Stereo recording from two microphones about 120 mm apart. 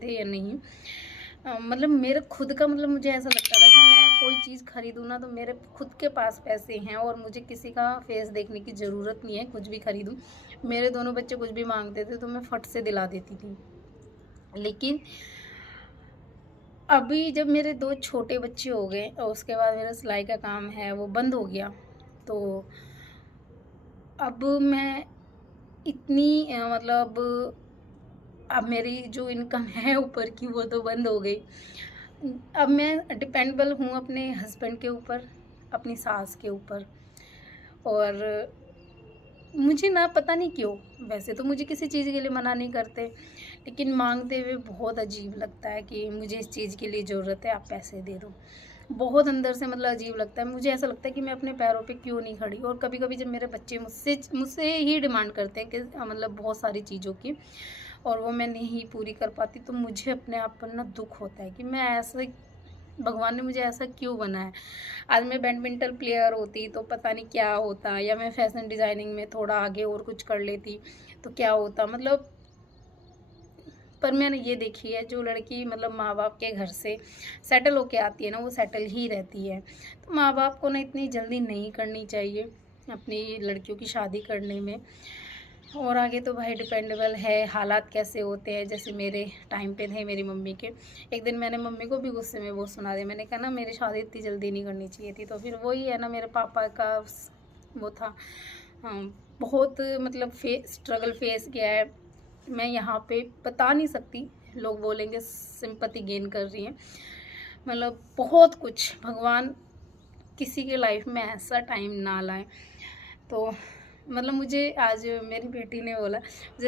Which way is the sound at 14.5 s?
30° right (ahead or behind).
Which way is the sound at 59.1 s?
30° right (ahead or behind).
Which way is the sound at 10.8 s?
30° right (ahead or behind).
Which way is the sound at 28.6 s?
30° right (ahead or behind).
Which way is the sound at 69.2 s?
30° right (ahead or behind).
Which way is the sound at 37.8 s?
35° right (ahead or behind).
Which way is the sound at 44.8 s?
30° right (ahead or behind).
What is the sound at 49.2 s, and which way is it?
A woman's voice, 30° right (ahead or behind).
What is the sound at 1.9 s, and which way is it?
Speech, 30° right (ahead or behind).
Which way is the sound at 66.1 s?
30° right (ahead or behind).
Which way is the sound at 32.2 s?
35° right (ahead or behind).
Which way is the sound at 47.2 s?
30° right (ahead or behind).